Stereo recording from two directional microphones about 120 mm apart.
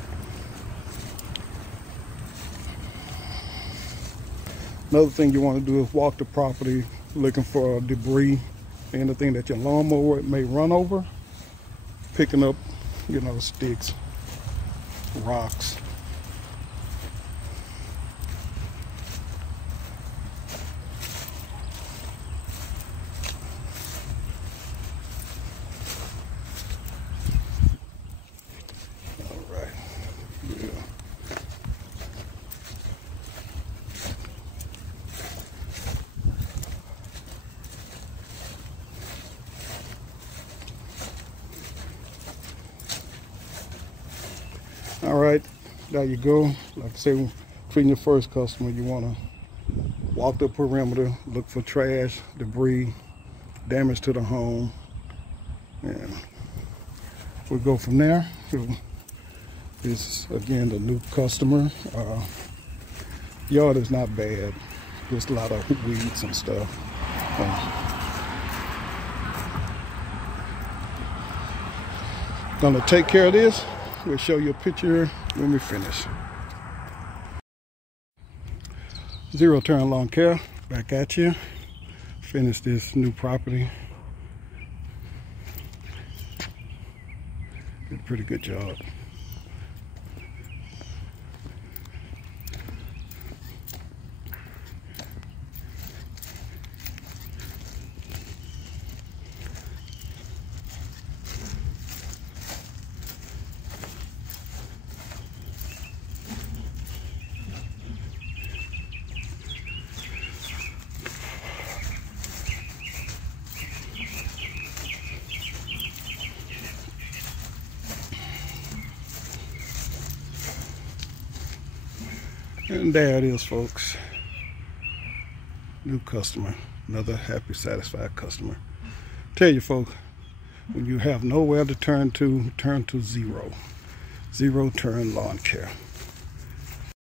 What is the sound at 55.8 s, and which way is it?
Speech, 25° right (ahead or behind).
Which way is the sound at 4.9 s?
25° right (ahead or behind).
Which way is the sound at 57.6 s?
30° right (ahead or behind).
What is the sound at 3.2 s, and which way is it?
Train, 30° right (ahead or behind).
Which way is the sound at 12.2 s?
35° right (ahead or behind).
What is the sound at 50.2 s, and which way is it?
Speech, 30° right (ahead or behind).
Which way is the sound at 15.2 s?
30° right (ahead or behind).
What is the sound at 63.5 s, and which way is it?
Speech, 35° right (ahead or behind).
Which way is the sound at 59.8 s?
40° right (ahead or behind).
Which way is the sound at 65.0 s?
40° right (ahead or behind).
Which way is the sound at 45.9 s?
30° right (ahead or behind).